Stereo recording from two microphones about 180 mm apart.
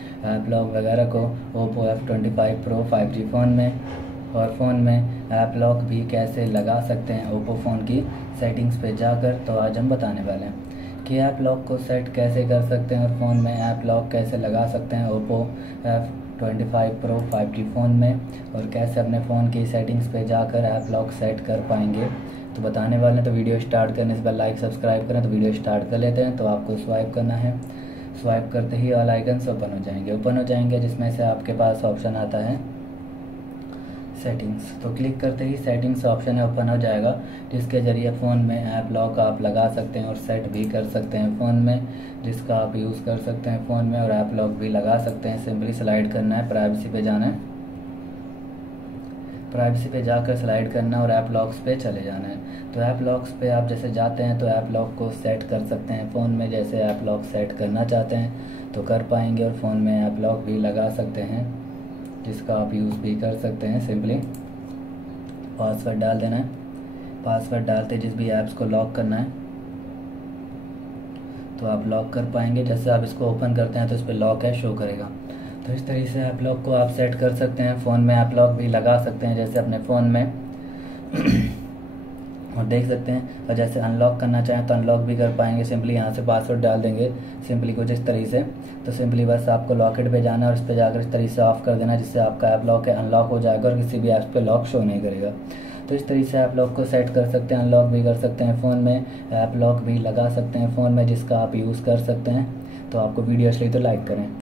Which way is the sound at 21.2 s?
50° right (ahead or behind).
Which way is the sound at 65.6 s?
45° right (ahead or behind).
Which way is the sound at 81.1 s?
45° right (ahead or behind).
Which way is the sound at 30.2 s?
50° right (ahead or behind).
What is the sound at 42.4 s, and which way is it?
Speech, 50° right (ahead or behind).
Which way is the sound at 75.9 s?
50° right (ahead or behind).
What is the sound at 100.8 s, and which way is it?
Speech, 50° right (ahead or behind).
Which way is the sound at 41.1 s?
45° right (ahead or behind).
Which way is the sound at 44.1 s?
55° right (ahead or behind).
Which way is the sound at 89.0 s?
45° right (ahead or behind).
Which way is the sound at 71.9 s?
45° right (ahead or behind).